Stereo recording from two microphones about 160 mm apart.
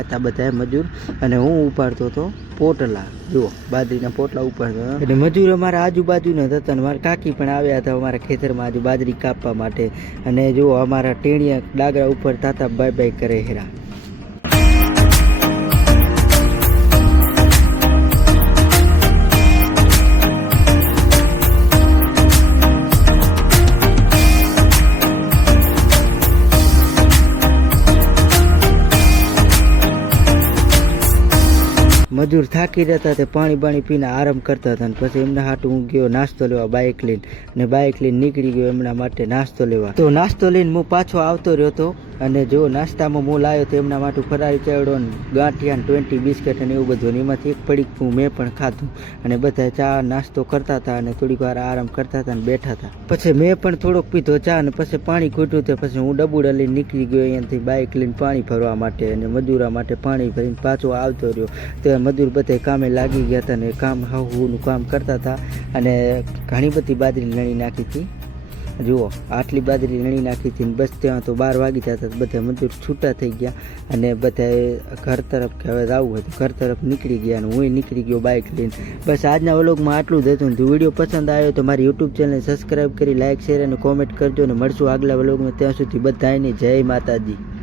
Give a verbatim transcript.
હતા બધા મજૂર અને હું ઉપાડતો હતો પોટલા. જુઓ બાજરીના પોટલા ઉપાડતો હતો એટલે મજૂર અમારા આજુબાજુના જ હતા. મારા કાકી પણ આવ્યા હતા અમારા ખેતરમાં આજુ બાજરી કાપવા માટે. અને જુઓ અમારા ટેણિયા ડાગરા ઉપર તાતા બાય બાય કરે હેરા. મજૂર થાકી જતા તે પાણી બાણી પીને આરામ કરતા હતા. પછી એમના હાટું હું ગયો નાસ્તો લેવા બાઇક લઈને. અને બાઇક લઈને નીકળી ગયો એમના માટે નાસ્તો લેવા. તો નાસ્તો લઈને હું પાછો આવતો રહ્યો હતો. અને જો નાસ્તામાં હું લાવ્યો તો એમના માટે ફરારી ચેવડો ગાંઠિયા ટ્વેન્ટી બિસ્કટ અને એવું બધું. એમાંથી એક પડીક મેં પણ ખાધું. અને બધા ચા નાસ્તો કરતા હતા અને થોડીક વાર આરામ કરતા હતા અને બેઠા હતા. પછી મેં પણ થોડોક પીધો ચા અને પછી પાણી ખૂટ્યું. તો પછી હું ડબુડા લઈને નીકળી ગયો અહીંયાથી બાઇક લઈને પાણી ભરવા માટે. અને મજૂરા માટે પાણી ભરીને પાછો આવતો રહ્યો. તો મજૂર બધા કામે લાગી ગયા હતા ને કામ હાવું કામ કરતા હતા. અને ઘણી બધી બાજરી લણી નાખી હતી. જુઓ આટલી બાજરી લણી નાખી હતી. બસ ત્યાં તો બાર વાગી જતા બધા મજૂર છૂટા થઈ ગયા. અને બધા ઘર તરફ કે હવે આવવું હતું ઘર તરફ નીકળી ગયા. અને હું નીકળી ગયો બાઇક લઈને. બસ આજના વ્લોગમાં આટલું જ હતું. જો વિડીયો પસંદ આવ્યો તો મારી યુટ્યુબ ચેનલને સબસ્ક્રાઈબ કરી લાઇક શેર અને કોમેન્ટ કરજો. અને મળશું આગલા વ્લોગમાં. ત્યાં સુધી બધાને જય માતાજી.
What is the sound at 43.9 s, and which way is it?
Speech, 30° right (ahead or behind).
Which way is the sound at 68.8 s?
25° right (ahead or behind).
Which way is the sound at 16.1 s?
Centre (ahead or behind).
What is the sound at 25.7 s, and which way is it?
Music, centre (ahead or behind).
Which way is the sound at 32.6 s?
35° right (ahead or behind).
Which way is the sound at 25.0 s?
20° left (ahead or behind).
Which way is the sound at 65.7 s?
25° right (ahead or behind).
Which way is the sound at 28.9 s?
Centre (ahead or behind).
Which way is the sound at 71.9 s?
40° right (ahead or behind).